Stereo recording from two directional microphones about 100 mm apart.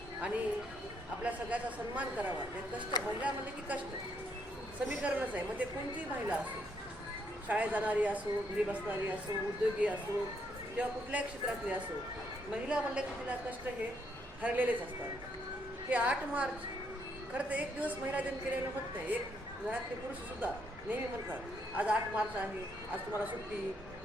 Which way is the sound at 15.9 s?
15° right (ahead or behind).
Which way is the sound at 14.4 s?
15° right (ahead or behind).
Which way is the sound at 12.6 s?
10° right (ahead or behind).